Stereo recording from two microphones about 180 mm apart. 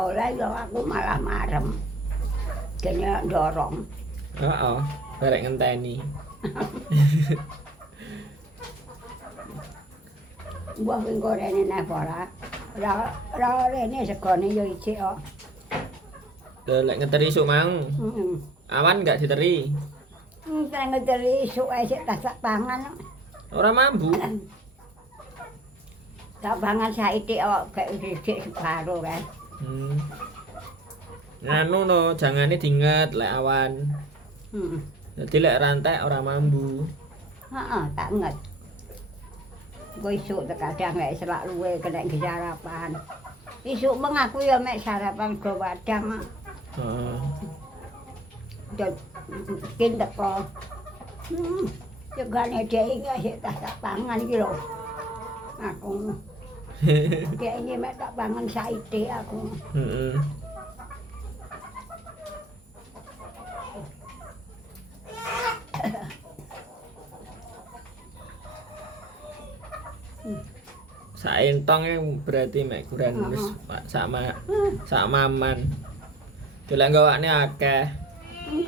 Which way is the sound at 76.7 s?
85° right.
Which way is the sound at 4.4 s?
90° right.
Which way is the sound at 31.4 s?
85° right.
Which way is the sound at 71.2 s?
80° right.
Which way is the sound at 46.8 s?
80° right.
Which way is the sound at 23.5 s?
85° right.